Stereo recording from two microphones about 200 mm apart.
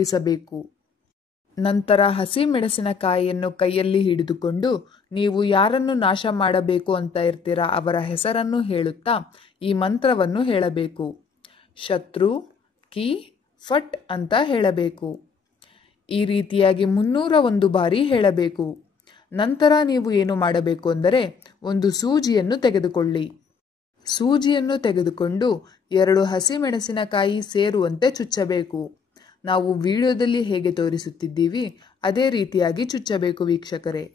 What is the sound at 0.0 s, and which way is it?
A woman's voice, 20° left (ahead or behind).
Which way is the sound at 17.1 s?
25° left (ahead or behind).